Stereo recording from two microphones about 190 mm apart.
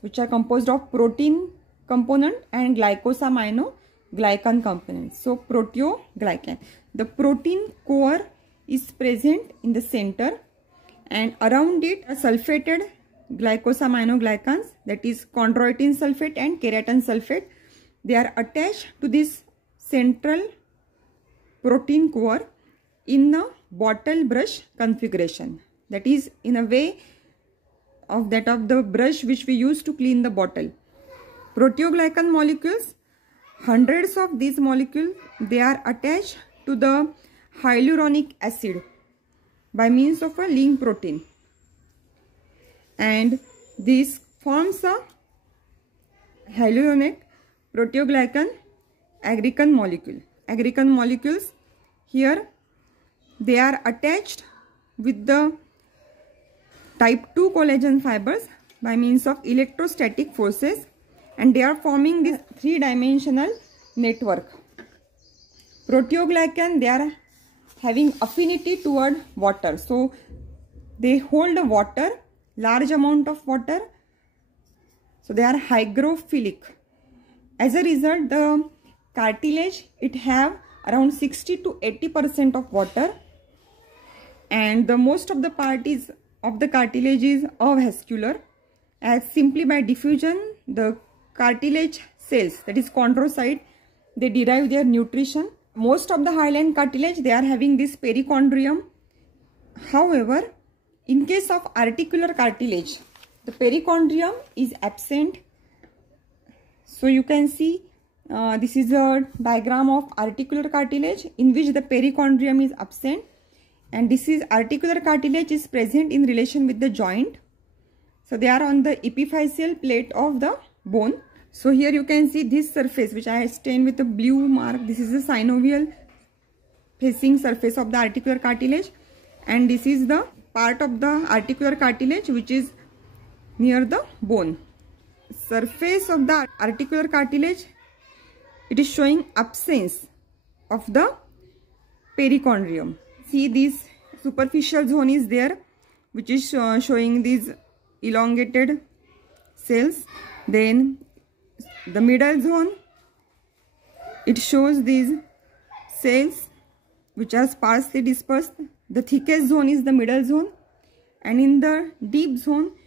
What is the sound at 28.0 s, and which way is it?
Speech, 50° right (ahead or behind).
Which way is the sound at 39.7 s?
55° right (ahead or behind).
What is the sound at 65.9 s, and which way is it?
Speech, 40° right (ahead or behind).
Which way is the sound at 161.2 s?
65° right (ahead or behind).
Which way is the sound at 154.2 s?
70° right (ahead or behind).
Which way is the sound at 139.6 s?
60° right (ahead or behind).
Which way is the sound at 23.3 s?
50° right (ahead or behind).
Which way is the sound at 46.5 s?
55° right (ahead or behind).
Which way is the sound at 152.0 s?
65° right (ahead or behind).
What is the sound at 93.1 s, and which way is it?
A woman's voice, 50° right (ahead or behind).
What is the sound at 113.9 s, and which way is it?
Speech, 40° right (ahead or behind).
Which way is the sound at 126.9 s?
50° right (ahead or behind).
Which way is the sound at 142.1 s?
60° right (ahead or behind).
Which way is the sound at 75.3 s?
40° right (ahead or behind).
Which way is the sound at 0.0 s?
30° right (ahead or behind).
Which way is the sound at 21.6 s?
50° right (ahead or behind).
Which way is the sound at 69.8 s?
35° right (ahead or behind).